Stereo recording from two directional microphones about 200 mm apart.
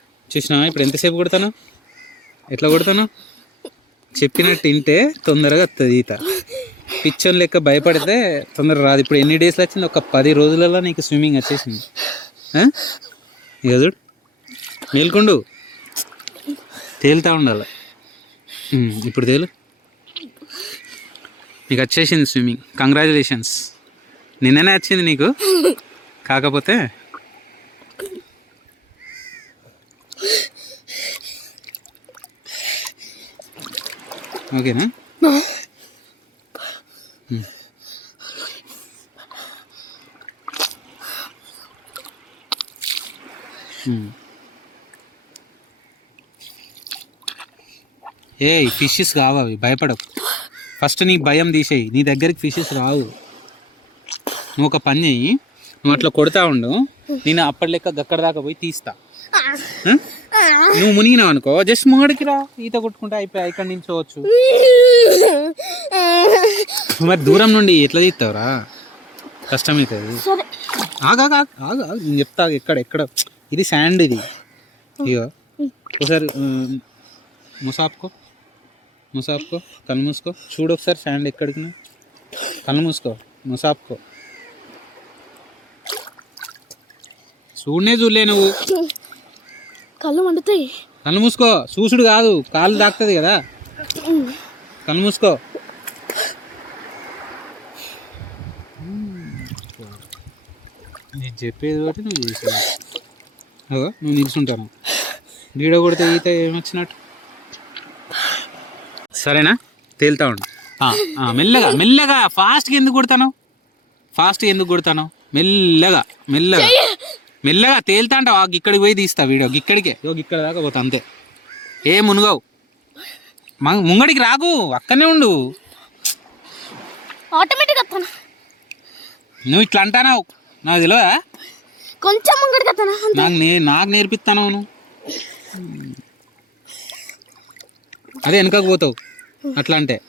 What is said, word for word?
చూసినా ఇప్పుడు ఎంతసేపు కొడతాను, ఎట్లా కొడతాను? చెప్పినట్టు తింటే తొందరగా వస్తుంది ఈత. పిచ్చోన్ లెక్క భయపడితే తొందరగా రాదు. ఇప్పుడు ఎన్ని డేస్లో వచ్చింది? ఒక పది రోజులలో నీకు స్విమ్మింగ్ వచ్చేసింది. ఇక చూడు, మేల్కొండు, తేలుతూ ఉండాలి. ఇప్పుడు తేలు, నీకు వచ్చేసింది స్విమ్మింగ్. కంగ్రాచులేషన్స్, నిన్ననే వచ్చింది నీకు. కాకపోతే ఓకేనా? ఏ ఫిషెస్ కావాలి, భయపడకు. ఫస్ట్ నీ భయం తీసేయి. నీ దగ్గరికి ఫిషెస్ రావు. నువ్వు ఒక పని చెయ్యి, నువ్వు అట్లా కొడతా ఉండు, నేను అప్పటి లెక్క గక్కడ దాకా పోయి తీస్తా. నువ్వు మునిగినావు అనుకో, జస్ట్ ముంగడికి రా, ఈత కొట్టుకుంటా అయిపోయి ఇక్కడ నిల్చోవచ్చు. మరి దూరం నుండి ఎట్లా తీస్తావురా? కష్టమవుతుంది. ఆగా ఆగా నేను చెప్తా. ఎక్కడ ఎక్కడ ఇది శాండ్, ఇది ఇగో ఒకసారి ముసాపుకో, ముసాపుకో, కళ్ళు మూసుకో, చూడు ఒకసారి శాండ్ ఎక్కడికి. కళ్ళు మూసుకో, ముసాపుకో. చూడనే చూడలే నువ్వు, కళ్ళు మండుతాయి. కళ్ళు మూసుకో, చూసుడు కాదు, కాళ్ళు దాక్తుంది కదా. కళ్ళు మూసుకో. నేను చెప్పేది బట్టి నువ్వు చేసేది. నువ్వు నిల్చుంటాను, గీడ కొడితే ఈత ఏమొచ్చినట్టు. సరేనా? తేలుతా ఉండు. మెల్లగా మెల్లగా, ఫాస్ట్గా ఎందుకు కొడతాను? ఫాస్ట్గా ఎందుకు కొడతాను? మెల్లగా మెల్లగా మెల్లగా తేలుతా అంటావు. ఇక్కడికి పోయి తీస్తా వీడియో, ఇక్కడికే ఇక్కడ దాకా పోతా అంతే. ఏ మునుగావు, ముంగడికి రాకు, అక్కడనే ఉండు. ఆటోమేటిక్ వస్తాను. నువ్వు ఇట్లా అంటానావు, నాకు తెలియదా? కొంచెం ముంగడికి వస్తాను. నాకు నే నాకు నేర్పిస్తాను. నువ్వు అదే వెనకకు పోతావు అట్లా అంటే.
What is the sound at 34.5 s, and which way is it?
Speech, 50° left (ahead or behind).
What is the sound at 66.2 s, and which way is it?
Baby cry, 35° left (ahead or behind).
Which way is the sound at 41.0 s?
15° left (ahead or behind).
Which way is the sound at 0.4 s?
45° left (ahead or behind).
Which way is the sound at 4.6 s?
50° left (ahead or behind).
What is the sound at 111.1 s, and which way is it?
Speech, 35° left (ahead or behind).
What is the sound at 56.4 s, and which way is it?
Speech, 25° left (ahead or behind).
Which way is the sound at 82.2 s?
40° left (ahead or behind).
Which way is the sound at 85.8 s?
25° left (ahead or behind).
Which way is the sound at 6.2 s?
15° left (ahead or behind).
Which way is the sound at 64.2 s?
30° left (ahead or behind).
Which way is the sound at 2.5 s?
50° left (ahead or behind).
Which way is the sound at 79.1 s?
40° left (ahead or behind).